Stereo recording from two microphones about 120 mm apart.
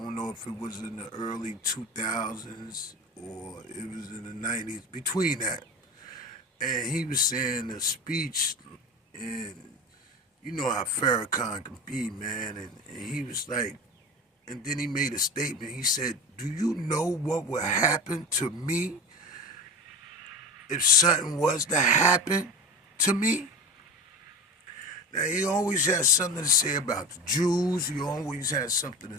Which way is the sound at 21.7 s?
75° left (ahead or behind).